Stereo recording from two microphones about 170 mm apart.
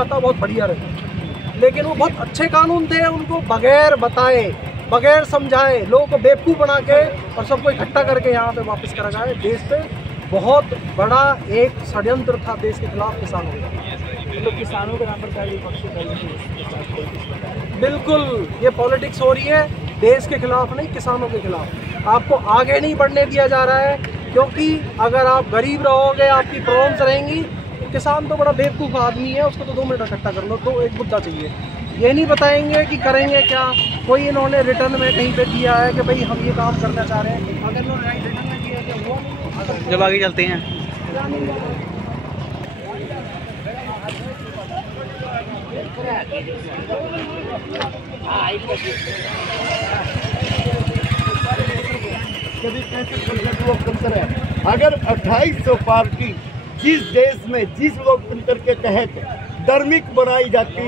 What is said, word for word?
बहुत बढ़िया रहे, लेकिन वो बहुत अच्छे कानून थे, उनको बगैर बताए बगैर समझाए लोगों को बेवकूफ़ बना के और सबको इकट्ठा करके यहाँ पे वापस करा गया है। देश पे बहुत बड़ा एक षड्यंत्र था देश के खिलाफ किसानों का। तो किसानों के नाम पर बिल्कुल ये पॉलिटिक्स हो रही है, देश के खिलाफ नहीं, किसानों के खिलाफ। आपको आगे नहीं बढ़ने दिया जा रहा है, क्योंकि अगर आप गरीब रहोगे, आपकी प्रॉब्लम्स रहेंगी, तो किसान तो बड़ा बेवकूफ़ आदमी है, उसको तो दो मिनट इकट्ठा कर लो, तो एक मुद्दा चाहिए। ये नहीं बताएंगे कि करेंगे क्या, कोई इन्होंने रिटर्न में कहीं पे दिया है कि भाई हम ये काम करना चाह रहे हैं, अगर इन्होंने रिटर्न में दिया तो वो जब आगे चलते हैं। अगर अट्ठाईस सौ पार्टी जिस देश में जिस लोकतंत्र के तहत धार्मिक बनाई जाती है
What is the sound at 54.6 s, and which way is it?
Speech, 50° left (ahead or behind).